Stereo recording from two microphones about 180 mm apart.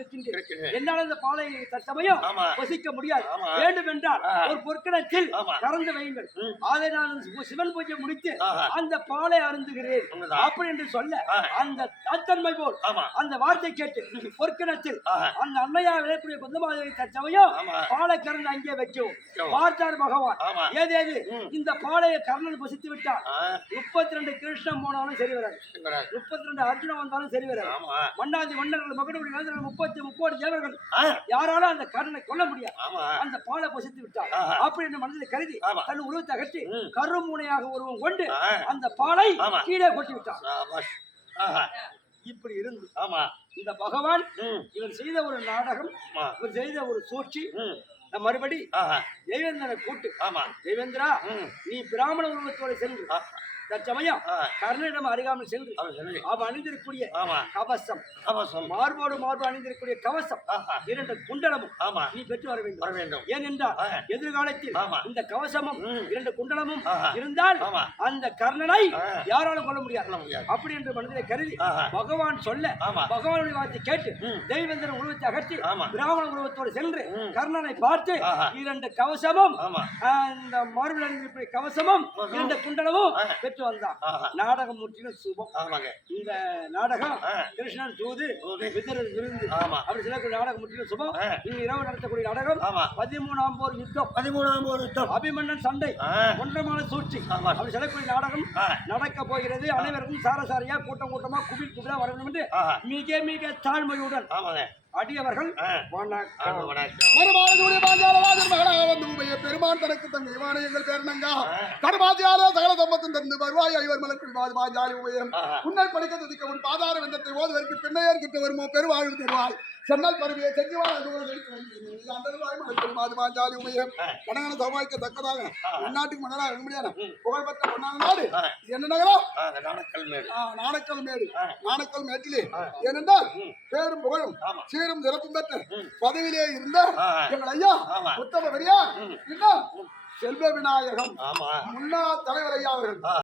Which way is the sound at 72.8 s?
15° right (ahead or behind).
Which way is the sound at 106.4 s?
10° right (ahead or behind).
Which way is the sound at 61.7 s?
15° right (ahead or behind).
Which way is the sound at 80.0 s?
Centre (ahead or behind).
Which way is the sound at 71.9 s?
5° right (ahead or behind).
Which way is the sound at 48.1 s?
5° right (ahead or behind).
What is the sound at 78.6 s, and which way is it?
A man's voice, centre (ahead or behind).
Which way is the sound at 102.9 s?
Centre (ahead or behind).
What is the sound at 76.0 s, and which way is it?
A man's voice, centre (ahead or behind).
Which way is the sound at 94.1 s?
15° right (ahead or behind).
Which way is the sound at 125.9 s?
Centre (ahead or behind).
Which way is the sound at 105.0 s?
Centre (ahead or behind).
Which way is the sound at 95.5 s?
Centre (ahead or behind).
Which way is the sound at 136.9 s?
15° right (ahead or behind).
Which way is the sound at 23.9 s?
Centre (ahead or behind).